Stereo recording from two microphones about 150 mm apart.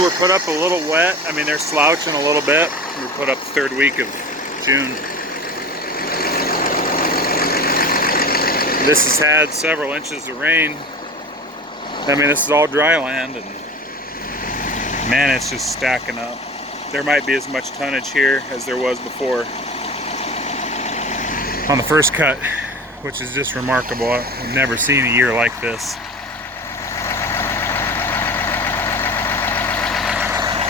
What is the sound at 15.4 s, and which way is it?
Speech, centre (ahead or behind).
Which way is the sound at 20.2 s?
45° left (ahead or behind).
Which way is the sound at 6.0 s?
90° left.